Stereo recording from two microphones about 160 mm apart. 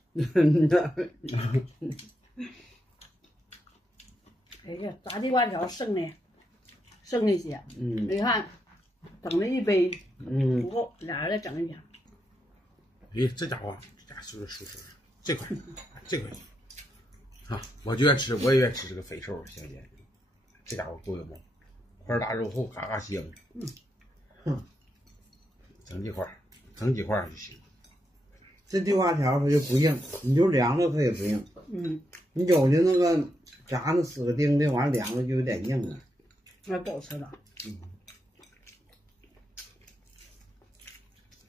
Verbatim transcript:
哎呀，炸地瓜条剩的，剩那些，嗯，你看，整了一杯，嗯，不够，俩人再整一瓶。哎，这家伙，这家是属实，这块，这块，啊，我就愿吃，我也愿吃这个肥瘦香煎，这家伙够有吗？块大肉厚，嘎嘎香。嗯，哼，整几块，整几块就行。这地瓜条它就不硬，你就凉了它也不硬。嗯，你有的那个炸的死个钉的，完了凉了就有点硬了，那不好吃了。嗯。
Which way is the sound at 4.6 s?
30° left (ahead or behind).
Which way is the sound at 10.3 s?
Centre (ahead or behind).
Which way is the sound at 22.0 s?
20° left (ahead or behind).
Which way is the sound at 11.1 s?
25° left (ahead or behind).